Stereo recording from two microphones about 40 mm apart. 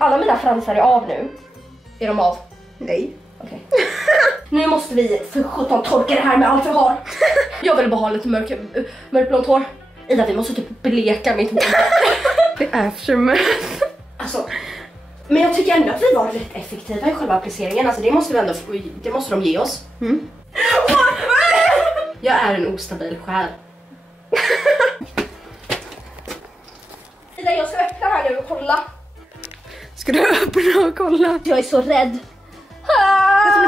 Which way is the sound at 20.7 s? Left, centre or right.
Centre.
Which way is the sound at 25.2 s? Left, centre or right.
Centre.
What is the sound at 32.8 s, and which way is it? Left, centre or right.
Music, centre.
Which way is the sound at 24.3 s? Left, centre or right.
Centre.